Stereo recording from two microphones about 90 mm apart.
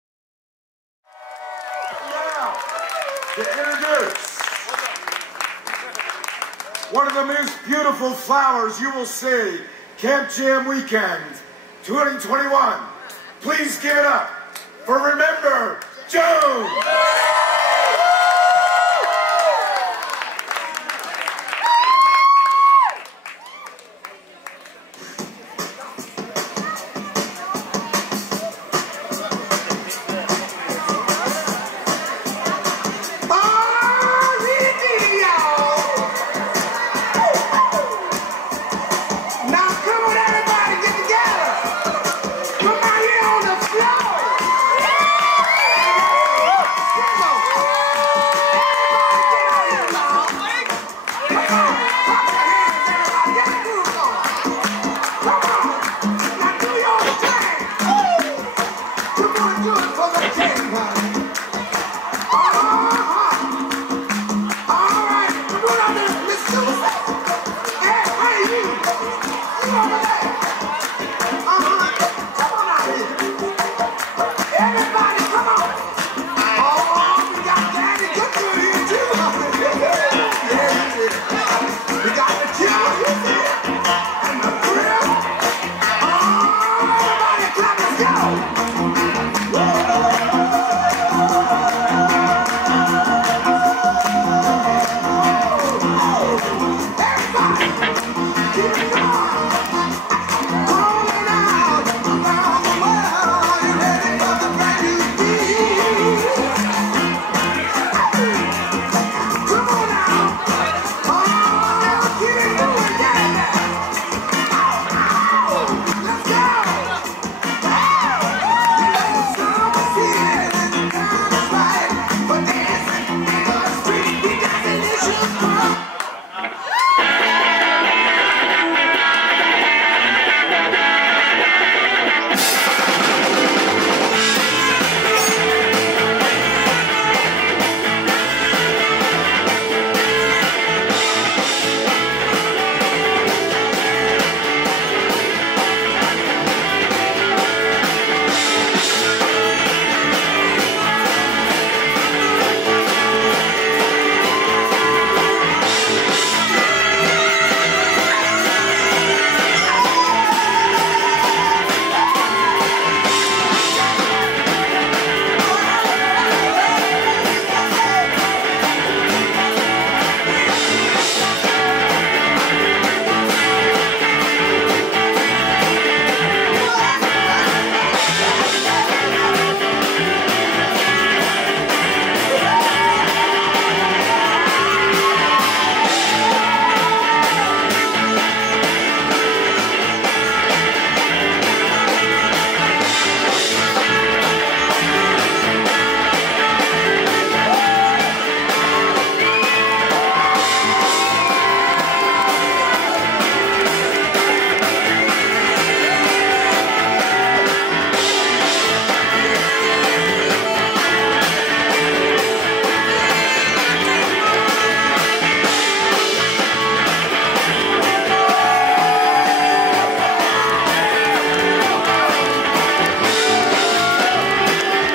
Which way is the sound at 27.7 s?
30° right (ahead or behind).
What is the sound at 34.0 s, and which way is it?
Music, 35° right (ahead or behind).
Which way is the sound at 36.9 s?
35° right (ahead or behind).